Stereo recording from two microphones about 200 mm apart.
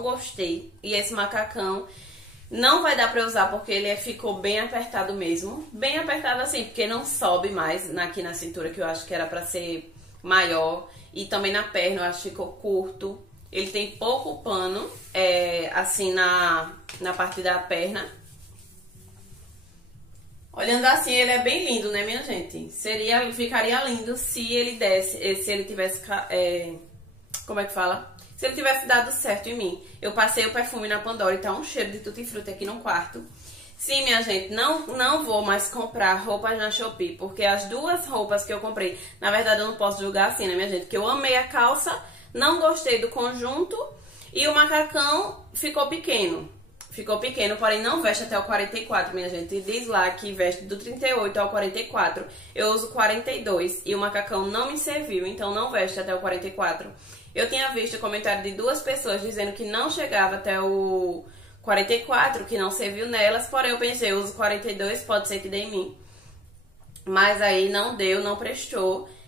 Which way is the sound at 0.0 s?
5° right (ahead or behind).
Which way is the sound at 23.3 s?
Centre (ahead or behind).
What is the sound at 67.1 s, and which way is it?
A woman's voice, 5° right (ahead or behind).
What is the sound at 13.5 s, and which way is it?
Speech, 5° right (ahead or behind).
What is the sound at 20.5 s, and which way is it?
Speech, centre (ahead or behind).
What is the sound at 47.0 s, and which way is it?
A woman's voice, 5° right (ahead or behind).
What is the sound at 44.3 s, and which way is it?
A woman's voice, 10° right (ahead or behind).